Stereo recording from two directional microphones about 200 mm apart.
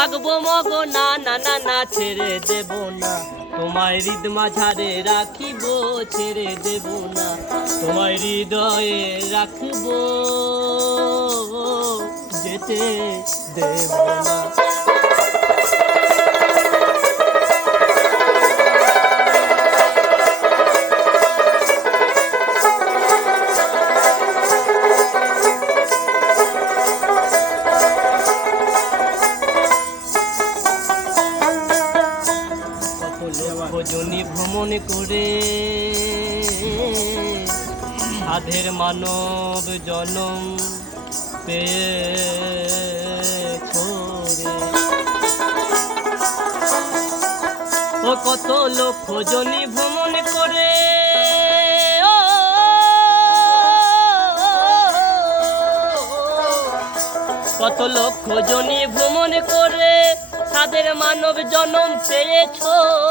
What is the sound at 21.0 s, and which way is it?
Music, centre (ahead or behind).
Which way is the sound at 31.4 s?
Centre (ahead or behind).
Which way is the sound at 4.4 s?
10° right (ahead or behind).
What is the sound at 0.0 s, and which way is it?
Music, centre (ahead or behind).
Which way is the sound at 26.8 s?
5° left (ahead or behind).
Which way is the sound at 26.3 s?
20° left (ahead or behind).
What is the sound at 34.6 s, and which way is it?
Music, 15° right (ahead or behind).